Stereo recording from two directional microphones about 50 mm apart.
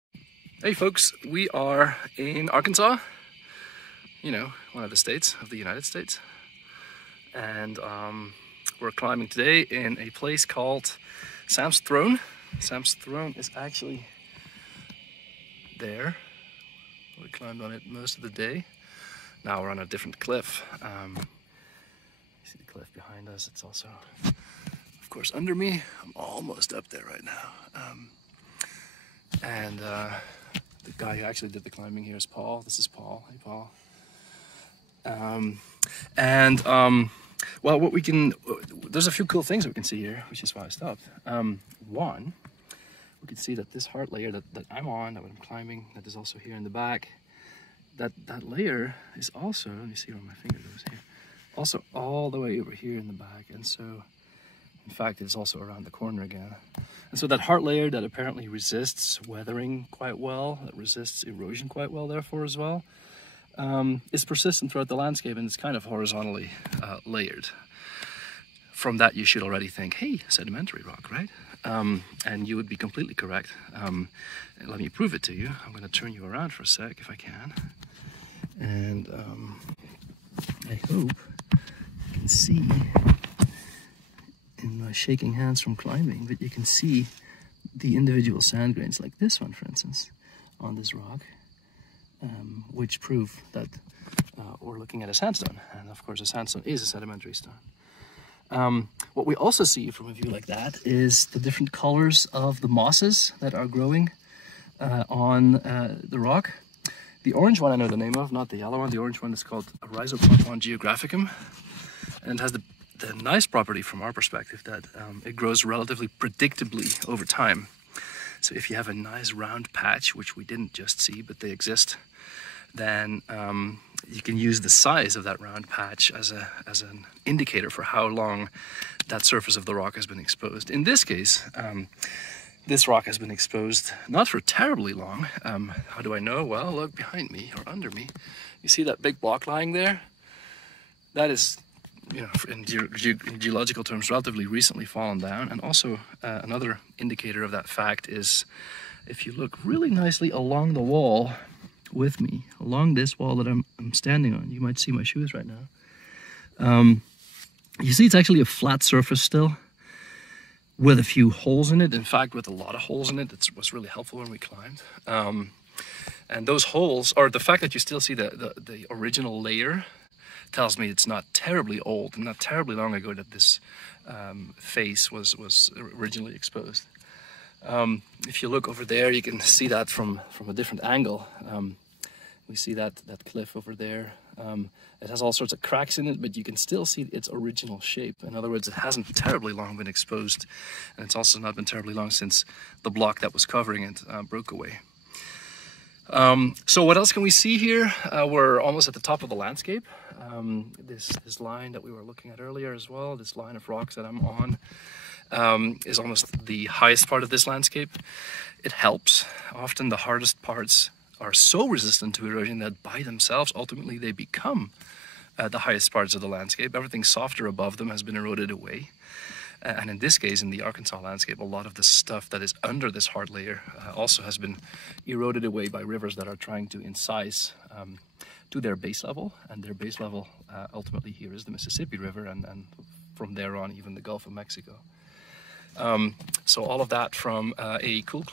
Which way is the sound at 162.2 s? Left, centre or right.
Centre.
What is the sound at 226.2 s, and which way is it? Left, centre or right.
Speech, right.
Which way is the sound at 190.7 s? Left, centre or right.
Right.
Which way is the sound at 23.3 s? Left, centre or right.
Right.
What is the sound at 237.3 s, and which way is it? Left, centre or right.
Speech, right.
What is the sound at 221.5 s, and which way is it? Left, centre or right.
Speech, centre.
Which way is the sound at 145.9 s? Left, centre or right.
Left.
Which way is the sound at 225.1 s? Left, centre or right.
Right.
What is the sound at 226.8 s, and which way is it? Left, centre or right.
Speech, right.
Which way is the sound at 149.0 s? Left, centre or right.
Left.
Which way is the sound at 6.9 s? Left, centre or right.
Centre.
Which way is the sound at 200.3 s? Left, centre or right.
Right.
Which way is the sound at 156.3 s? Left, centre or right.
Centre.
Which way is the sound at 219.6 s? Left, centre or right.
Centre.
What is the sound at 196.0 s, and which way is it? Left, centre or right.
Speech, centre.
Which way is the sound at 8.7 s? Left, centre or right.
Centre.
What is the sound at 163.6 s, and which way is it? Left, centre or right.
Speech, right.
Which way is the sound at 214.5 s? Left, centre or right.
Right.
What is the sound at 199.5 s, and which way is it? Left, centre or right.
Speech, right.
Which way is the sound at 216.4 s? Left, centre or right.
Right.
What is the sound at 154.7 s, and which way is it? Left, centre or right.
Speech, centre.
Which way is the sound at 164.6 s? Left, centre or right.
Right.